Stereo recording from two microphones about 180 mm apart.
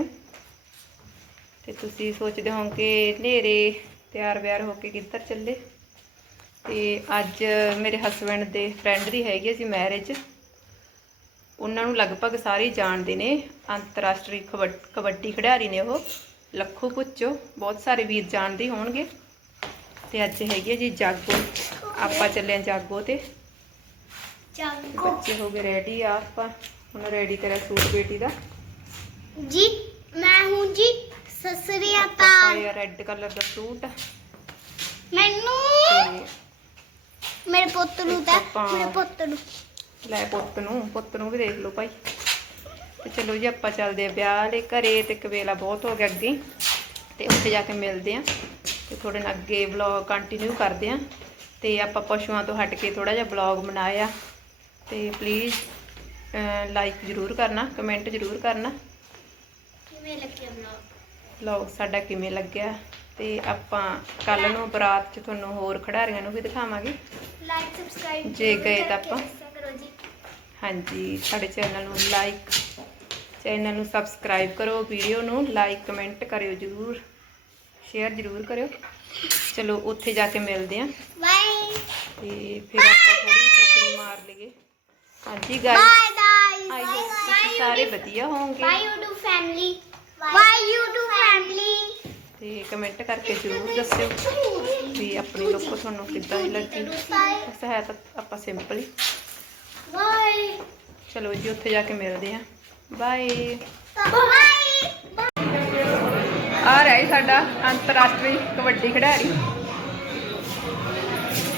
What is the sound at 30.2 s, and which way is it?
Child singing, 20° left (ahead or behind).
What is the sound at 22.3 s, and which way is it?
Speech, 5° right (ahead or behind).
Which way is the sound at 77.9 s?
5° right (ahead or behind).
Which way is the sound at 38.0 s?
20° right (ahead or behind).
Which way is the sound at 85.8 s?
15° left (ahead or behind).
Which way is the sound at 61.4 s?
5° left (ahead or behind).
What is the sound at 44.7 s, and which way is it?
Speech, 5° left (ahead or behind).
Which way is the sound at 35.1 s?
35° left (ahead or behind).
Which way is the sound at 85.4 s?
Centre (ahead or behind).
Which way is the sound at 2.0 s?
5° left (ahead or behind).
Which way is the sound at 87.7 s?
5° left (ahead or behind).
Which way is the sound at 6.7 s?
5° left (ahead or behind).